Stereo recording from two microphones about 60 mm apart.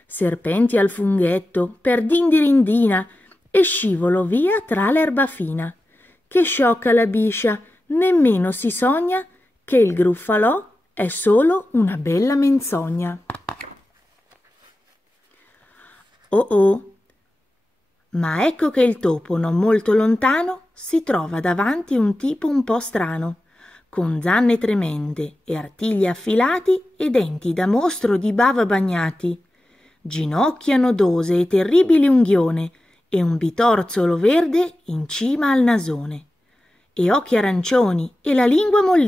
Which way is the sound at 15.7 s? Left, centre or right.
Left.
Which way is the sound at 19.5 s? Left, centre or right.
Centre.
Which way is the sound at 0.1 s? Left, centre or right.
Left.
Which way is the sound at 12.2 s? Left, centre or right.
Left.